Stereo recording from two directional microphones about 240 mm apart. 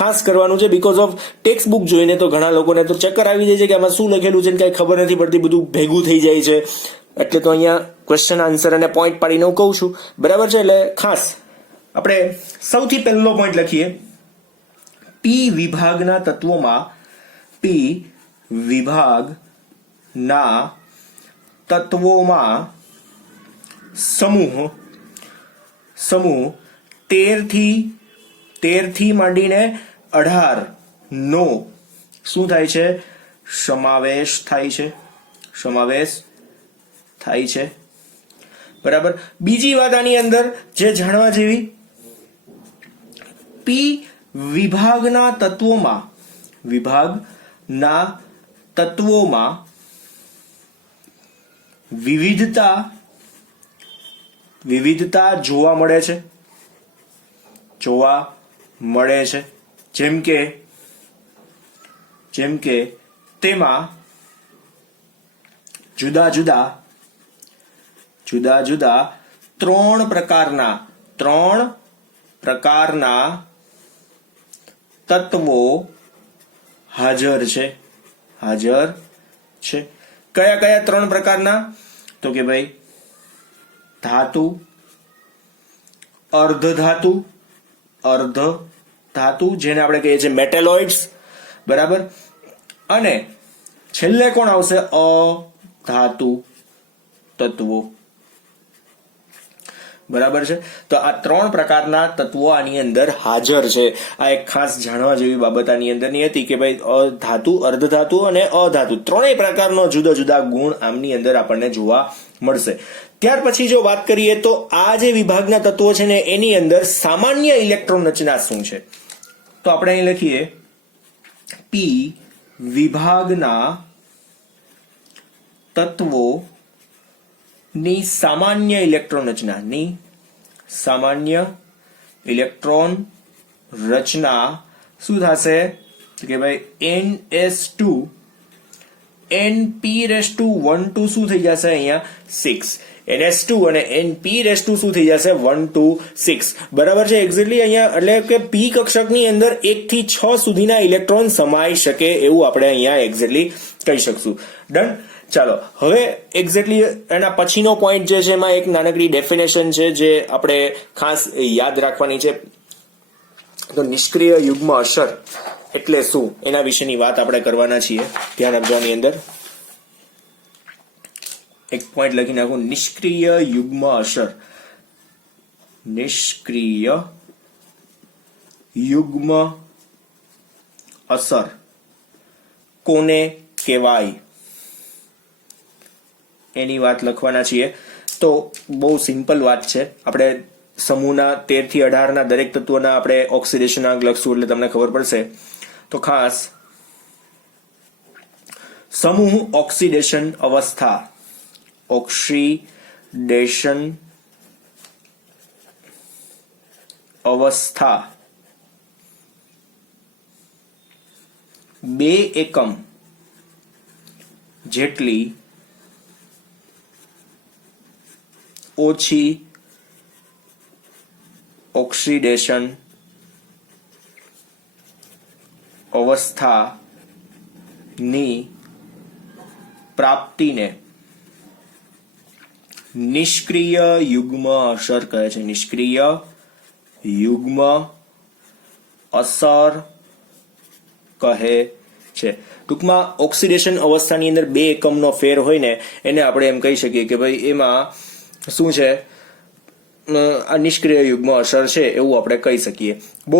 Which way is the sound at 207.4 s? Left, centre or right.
Left.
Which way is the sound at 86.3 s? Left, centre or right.
Left.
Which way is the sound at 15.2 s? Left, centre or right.
Left.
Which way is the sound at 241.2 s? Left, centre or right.
Left.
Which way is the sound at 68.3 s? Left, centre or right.
Left.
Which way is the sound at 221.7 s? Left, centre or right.
Left.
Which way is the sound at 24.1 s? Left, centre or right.
Left.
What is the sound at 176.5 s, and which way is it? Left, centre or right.
Speech, left.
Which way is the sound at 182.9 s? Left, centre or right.
Left.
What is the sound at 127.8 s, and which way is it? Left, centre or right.
Speech, left.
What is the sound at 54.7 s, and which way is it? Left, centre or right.
Speech, left.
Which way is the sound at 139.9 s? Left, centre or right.
Left.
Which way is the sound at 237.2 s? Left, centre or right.
Left.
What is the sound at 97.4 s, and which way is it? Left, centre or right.
Speech, left.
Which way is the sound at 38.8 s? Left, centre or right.
Left.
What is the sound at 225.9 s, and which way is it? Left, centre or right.
Speech, left.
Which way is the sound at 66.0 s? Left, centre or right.
Left.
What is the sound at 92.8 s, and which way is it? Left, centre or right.
Speech, left.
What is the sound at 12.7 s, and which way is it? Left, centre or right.
Speech, left.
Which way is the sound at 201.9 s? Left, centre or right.
Left.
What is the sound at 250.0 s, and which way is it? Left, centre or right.
Speech, left.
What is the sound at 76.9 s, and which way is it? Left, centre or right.
Speech, left.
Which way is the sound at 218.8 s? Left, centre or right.
Left.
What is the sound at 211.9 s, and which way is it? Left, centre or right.
Speech, left.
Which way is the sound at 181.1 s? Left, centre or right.
Left.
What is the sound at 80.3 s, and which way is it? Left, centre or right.
Speech, left.